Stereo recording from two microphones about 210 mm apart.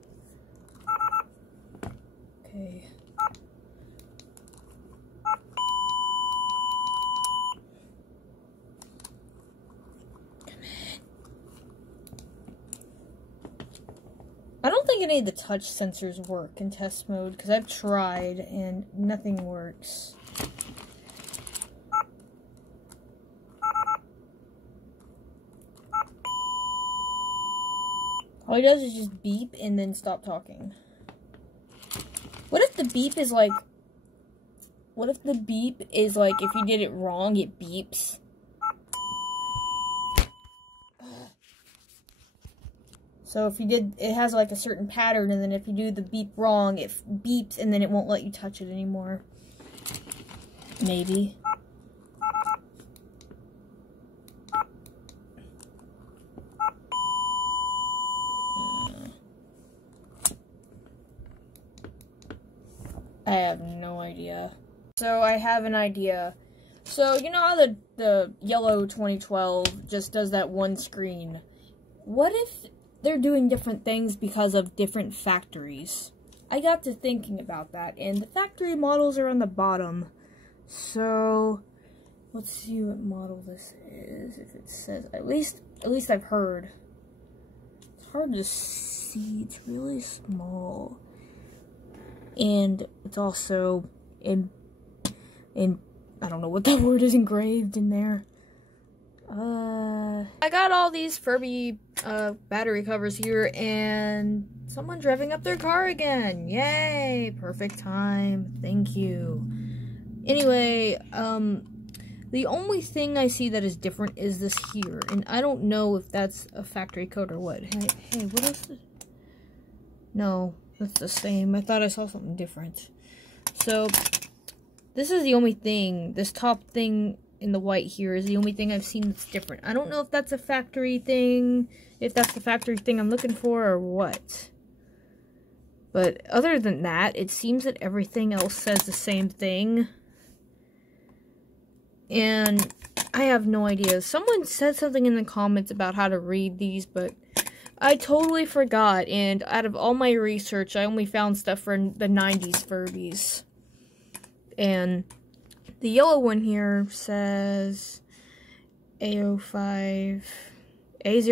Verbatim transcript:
Okay. I don't think any of the touch sensors work in test mode, because I've tried and nothing works. All he does is just beep and then stop talking. What if the beep is like... What if the beep is like, if you did it wrong, it beeps? So if you did, it has like a certain pattern, and then if you do the beep wrong, it beeps, and then it won't let you touch it anymore. Maybe. I have no idea. So I have an idea. So you know how the, the yellow twenty twelve just does that one screen? What if they're doing different things because of different factories? I got to thinking about that, and the factory models are on the bottom. So let's see what model this is. If it says, at least at least I've heard. It's hard to see. It's really small. And it's also in, in, I don't know what that word is, engraved in there. Uh, I got all these Furby uh, battery covers here, and someone's revving up their car again. Yay! Perfect time. Thank you. Anyway, um, the only thing I see that is different is this here, and I don't know if that's a factory code or what. Hey, hey, what is this? No. That's the same. I thought I saw something different. So, this is the only thing. This top thing in the white here is the only thing I've seen that's different. I don't know if that's a factory thing, if that's the factory thing I'm looking for, or what. But other than that, it seems that everything else says the same thing. And I have no idea. Someone said something in the comments about how to read these, but I totally forgot, and out of all my research, I only found stuff for the nineties Furbies. And the yellow one here says A oh five, A zero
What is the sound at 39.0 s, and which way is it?
Beep, 15° left (ahead or behind).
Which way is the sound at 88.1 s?
30° left (ahead or behind).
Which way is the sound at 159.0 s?
Centre (ahead or behind).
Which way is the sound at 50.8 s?
35° left (ahead or behind).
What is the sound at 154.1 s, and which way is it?
Computer keyboard, centre (ahead or behind).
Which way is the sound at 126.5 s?
25° left (ahead or behind).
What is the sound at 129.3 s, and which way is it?
Speech, 5° right (ahead or behind).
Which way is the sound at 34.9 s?
20° left (ahead or behind).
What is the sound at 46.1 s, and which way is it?
A woman's voice, 20° left (ahead or behind).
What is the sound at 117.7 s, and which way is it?
A woman's voice, 25° left (ahead or behind).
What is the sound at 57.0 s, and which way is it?
Beep, 15° left (ahead or behind).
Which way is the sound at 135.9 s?
5° left (ahead or behind).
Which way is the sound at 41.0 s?
20° left (ahead or behind).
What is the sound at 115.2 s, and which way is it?
Speech, 5° left (ahead or behind).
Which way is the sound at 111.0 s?
10° left (ahead or behind).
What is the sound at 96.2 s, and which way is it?
A woman's voice, 20° left (ahead or behind).